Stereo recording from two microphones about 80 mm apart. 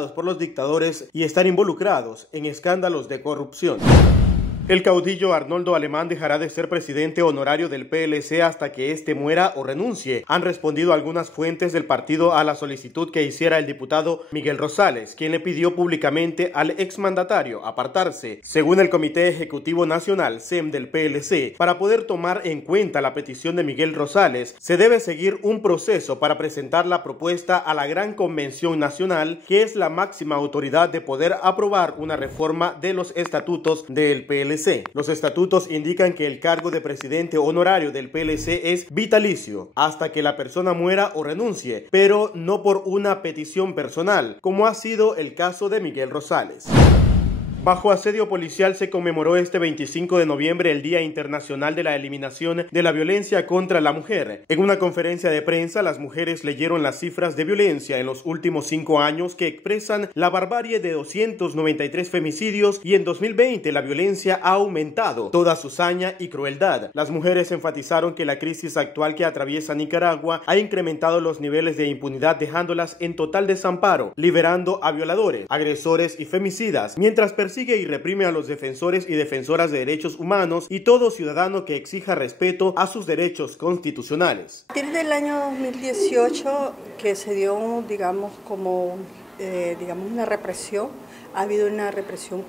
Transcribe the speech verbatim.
por los dictadores y están involucrados en escándalos de corrupción. El caudillo Arnoldo Alemán dejará de ser presidente honorario del P L C hasta que éste muera o renuncie. Han respondido algunas fuentes del partido a la solicitud que hiciera el diputado Miguel Rosales, quien le pidió públicamente al exmandatario apartarse, según el Comité Ejecutivo Nacional C E M del P L C. Para poder tomar en cuenta la petición de Miguel Rosales, se debe seguir un proceso para presentar la propuesta a la Gran Convención Nacional, que es la máxima autoridad de poder aprobar una reforma de los estatutos del P L C. Los estatutos indican que el cargo de presidente honorario del P L C es vitalicio hasta que la persona muera o renuncie, pero no por una petición personal, como ha sido el caso de Miguel Rosales. Bajo asedio policial se conmemoró este veinticinco de noviembre el Día Internacional de la Eliminación de la Violencia contra la Mujer. En una conferencia de prensa, las mujeres leyeron las cifras de violencia en los últimos cinco años que expresan la barbarie de doscientos noventa y tres femicidios y en dos mil veinte la violencia ha aumentado toda su saña y crueldad. Las mujeres enfatizaron que la crisis actual que atraviesa Nicaragua ha incrementado los niveles de impunidad, dejándolas en total desamparo, liberando a violadores, agresores y femicidas, mientras persigue y reprime a los defensores y defensoras de derechos humanos y todo ciudadano que exija respeto a sus derechos constitucionales. A partir del año dos mil dieciocho, que se dio, digamos, como eh, digamos una represión, ha habido una represión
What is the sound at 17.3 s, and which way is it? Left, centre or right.
A man's voice, left.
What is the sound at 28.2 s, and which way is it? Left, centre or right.
A man's voice, centre.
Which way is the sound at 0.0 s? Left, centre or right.
Left.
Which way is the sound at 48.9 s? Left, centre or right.
Centre.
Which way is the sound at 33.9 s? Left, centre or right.
Left.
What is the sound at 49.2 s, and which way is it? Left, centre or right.
A man's voice, left.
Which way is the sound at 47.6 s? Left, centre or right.
Left.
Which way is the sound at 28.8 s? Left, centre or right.
Left.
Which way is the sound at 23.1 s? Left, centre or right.
Left.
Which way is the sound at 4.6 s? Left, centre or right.
Left.